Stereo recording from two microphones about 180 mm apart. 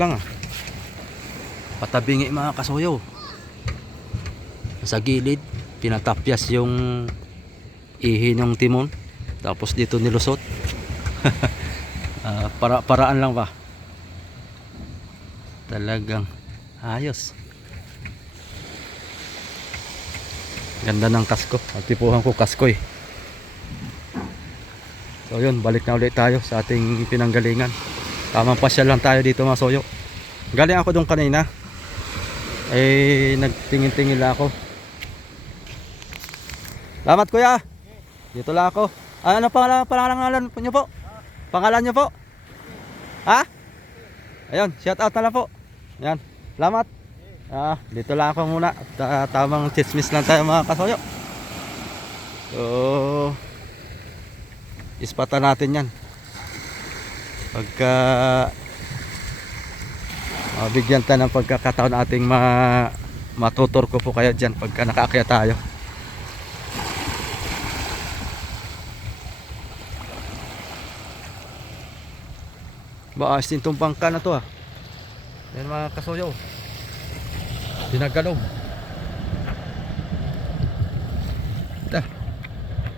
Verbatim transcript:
lang ah. Patabingi mga kasuyo. Sa gilid tinatapyas yung ihi ng timon, tapos dito nilusot. uh, para paraan lang ba, talagang ayos. Ganda ng kasko, nagtipuhan ko kasko eh. So yun, balik na ulit tayo sa ating pinanggalingan. Tamang pasyal lang tayo dito mga soyo. Galing ako doon kanina, eh nagtingin-tingin lang ako. Salamat kuya. Dito lang ako. Ano pangalan, pangalan niyo po? Pangalan niyo po? Ha? Ayun, shout out na lang po. Yan. Salamat. Ah, dito lang ako muna. Tamang chismis lang tayo mga kasoyo. So, ispatan natin yan. Pagka uh, bigyan tayo ng pagkakataon ating ma matutor ko po kayo dyan pagka nakaakyat tayo. Baas din itong bangka na to ah. Yan mga kasoyo, tinagkalog.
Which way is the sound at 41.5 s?
Centre (ahead or behind).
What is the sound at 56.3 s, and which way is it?
Boat, 70° left (ahead or behind).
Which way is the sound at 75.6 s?
Centre (ahead or behind).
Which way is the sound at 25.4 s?
15° left (ahead or behind).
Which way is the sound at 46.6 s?
10° right (ahead or behind).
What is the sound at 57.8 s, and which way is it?
Speech, centre (ahead or behind).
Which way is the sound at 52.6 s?
Centre (ahead or behind).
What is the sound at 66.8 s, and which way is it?
Boat, 10° left (ahead or behind).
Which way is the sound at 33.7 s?
20° left (ahead or behind).